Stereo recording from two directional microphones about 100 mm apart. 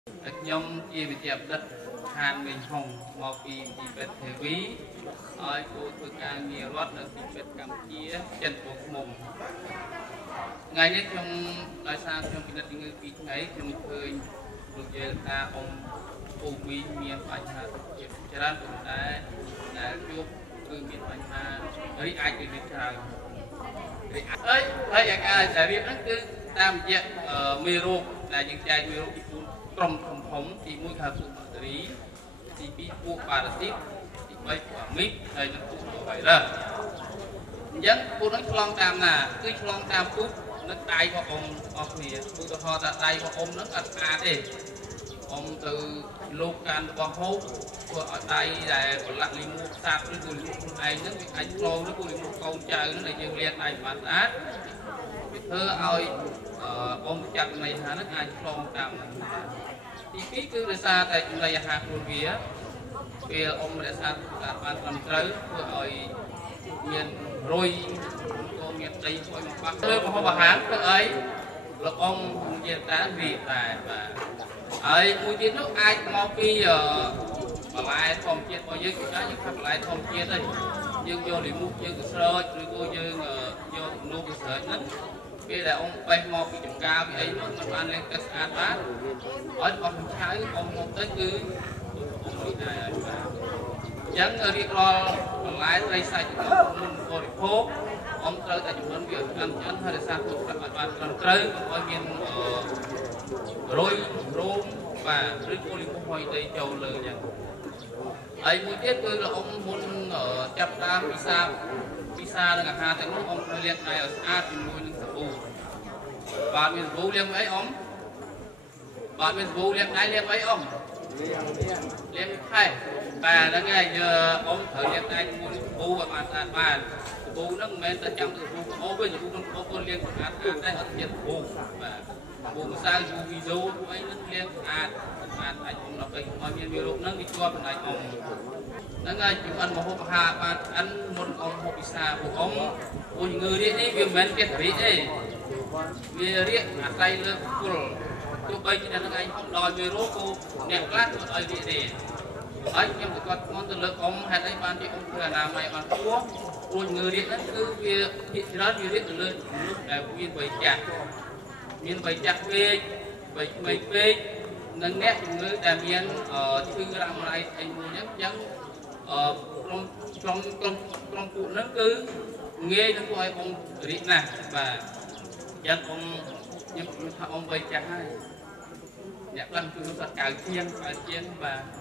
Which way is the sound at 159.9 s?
10° left (ahead or behind).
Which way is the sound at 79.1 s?
10° left (ahead or behind).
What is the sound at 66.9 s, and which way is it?
A man's voice, 10° left (ahead or behind).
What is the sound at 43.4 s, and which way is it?
Speech, 5° right (ahead or behind).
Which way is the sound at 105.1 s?
15° left (ahead or behind).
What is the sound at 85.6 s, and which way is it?
A man's voice, 10° left (ahead or behind).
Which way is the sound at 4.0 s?
10° left (ahead or behind).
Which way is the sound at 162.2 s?
10° left (ahead or behind).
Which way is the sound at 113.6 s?
10° left (ahead or behind).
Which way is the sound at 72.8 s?
10° left (ahead or behind).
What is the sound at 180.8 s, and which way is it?
A man's voice, 10° left (ahead or behind).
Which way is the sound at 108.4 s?
10° left (ahead or behind).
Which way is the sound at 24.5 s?
10° left (ahead or behind).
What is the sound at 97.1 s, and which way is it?
A man's voice, 10° left (ahead or behind).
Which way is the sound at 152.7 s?
10° left (ahead or behind).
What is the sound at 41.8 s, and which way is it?
Speech, 5° right (ahead or behind).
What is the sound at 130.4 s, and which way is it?
A man's voice, 10° left (ahead or behind).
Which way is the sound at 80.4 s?
40° left (ahead or behind).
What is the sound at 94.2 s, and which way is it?
A man's voice, 10° left (ahead or behind).